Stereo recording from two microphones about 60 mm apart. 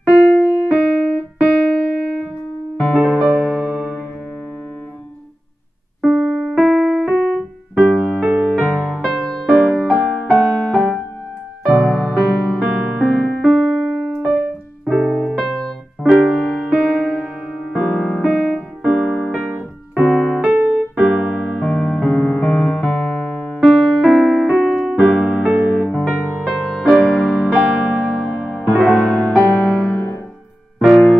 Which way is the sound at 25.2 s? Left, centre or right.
Centre.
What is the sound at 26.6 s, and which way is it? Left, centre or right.
Music, centre.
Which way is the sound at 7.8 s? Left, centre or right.
Centre.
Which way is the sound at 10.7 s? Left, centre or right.
Centre.